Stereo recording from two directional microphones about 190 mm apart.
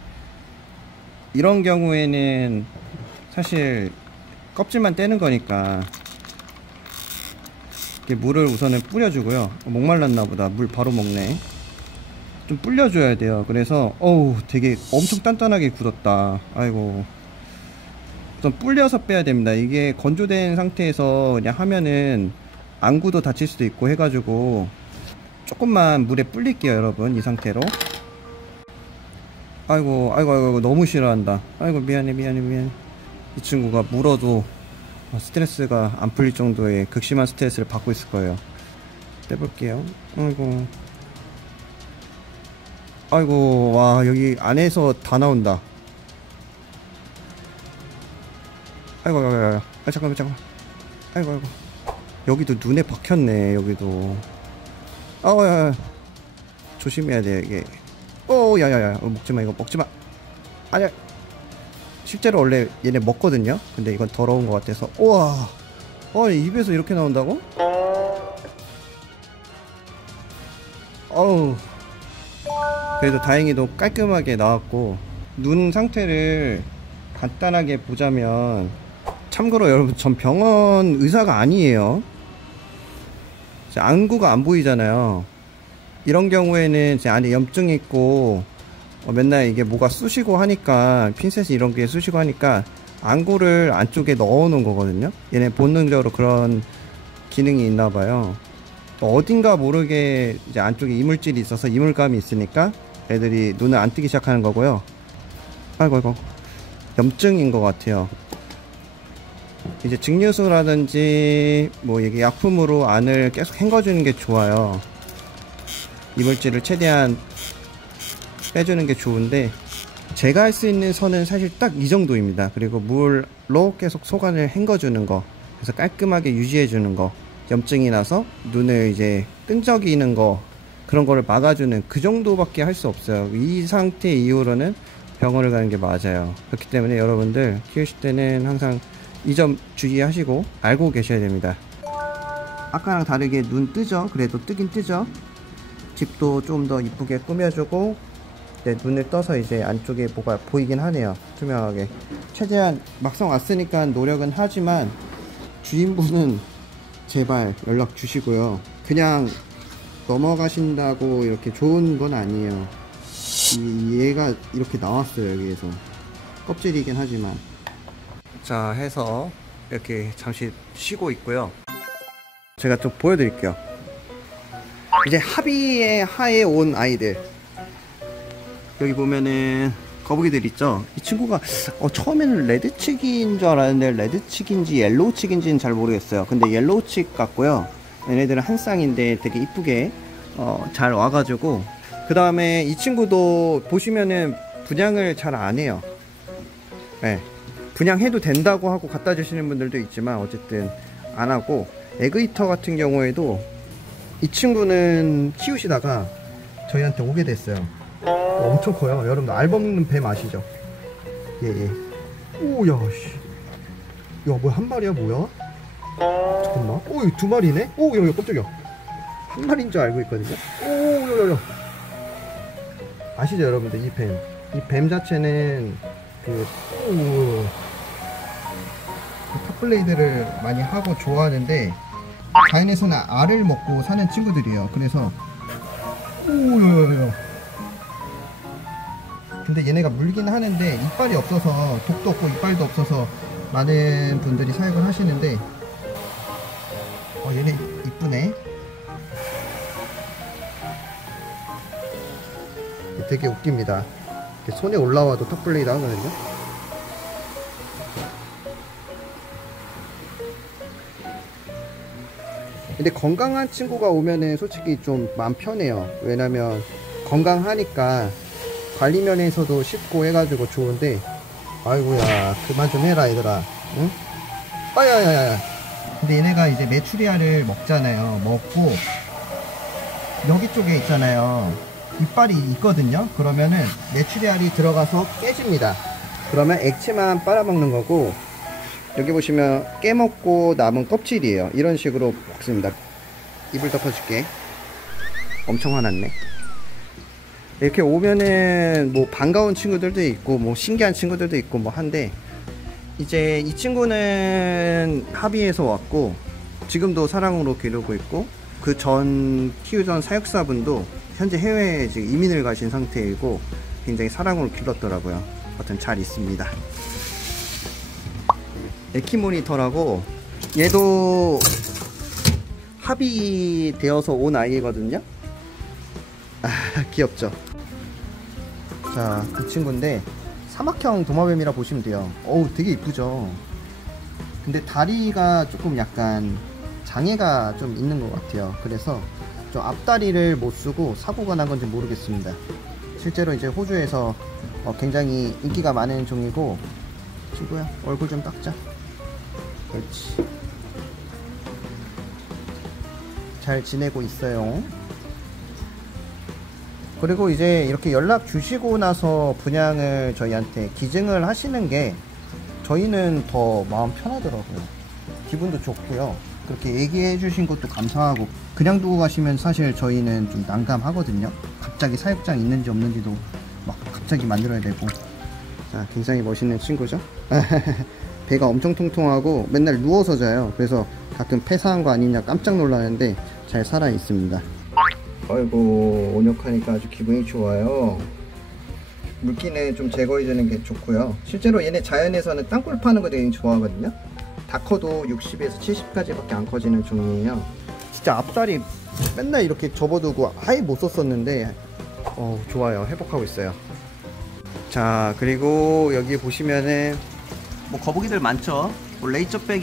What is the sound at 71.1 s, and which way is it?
A man's voice, 60° right (ahead or behind).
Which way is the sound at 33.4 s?
55° right (ahead or behind).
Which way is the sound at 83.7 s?
60° right (ahead or behind).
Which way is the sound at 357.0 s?
10° right (ahead or behind).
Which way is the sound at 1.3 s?
60° right (ahead or behind).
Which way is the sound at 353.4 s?
20° right (ahead or behind).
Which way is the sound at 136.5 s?
55° right (ahead or behind).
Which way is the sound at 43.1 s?
65° right (ahead or behind).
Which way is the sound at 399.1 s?
20° right (ahead or behind).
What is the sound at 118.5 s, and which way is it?
Speech, 60° right (ahead or behind).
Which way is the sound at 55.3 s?
65° right (ahead or behind).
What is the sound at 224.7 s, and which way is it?
Speech, 10° right (ahead or behind).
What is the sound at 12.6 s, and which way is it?
Speech, 60° right (ahead or behind).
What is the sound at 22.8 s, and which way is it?
Speech, 60° right (ahead or behind).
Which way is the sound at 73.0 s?
60° right (ahead or behind).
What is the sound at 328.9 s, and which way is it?
Speech, 15° right (ahead or behind).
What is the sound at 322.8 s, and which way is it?
Speech, 10° right (ahead or behind).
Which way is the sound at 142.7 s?
15° right (ahead or behind).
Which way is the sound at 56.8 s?
65° right (ahead or behind).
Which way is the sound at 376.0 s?
20° right (ahead or behind).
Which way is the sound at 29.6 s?
60° right (ahead or behind).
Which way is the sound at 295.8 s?
Centre (ahead or behind).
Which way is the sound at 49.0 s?
60° right (ahead or behind).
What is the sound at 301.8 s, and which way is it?
Speech, centre (ahead or behind).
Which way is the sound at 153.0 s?
45° right (ahead or behind).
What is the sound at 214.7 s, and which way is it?
Speech, 5° left (ahead or behind).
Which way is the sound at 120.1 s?
55° right (ahead or behind).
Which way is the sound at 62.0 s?
60° right (ahead or behind).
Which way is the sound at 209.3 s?
Centre (ahead or behind).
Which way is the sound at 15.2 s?
65° right (ahead or behind).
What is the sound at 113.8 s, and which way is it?
Speech, 60° right (ahead or behind).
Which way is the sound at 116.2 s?
60° right (ahead or behind).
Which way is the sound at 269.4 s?
15° right (ahead or behind).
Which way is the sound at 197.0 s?
Centre (ahead or behind).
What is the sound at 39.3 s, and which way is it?
Speech, 60° right (ahead or behind).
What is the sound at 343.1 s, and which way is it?
Speech, 20° right (ahead or behind).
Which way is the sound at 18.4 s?
65° right (ahead or behind).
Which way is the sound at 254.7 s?
20° right (ahead or behind).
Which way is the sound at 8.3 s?
55° right (ahead or behind).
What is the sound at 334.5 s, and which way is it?
Speech, 20° right (ahead or behind).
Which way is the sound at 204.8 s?
5° right (ahead or behind).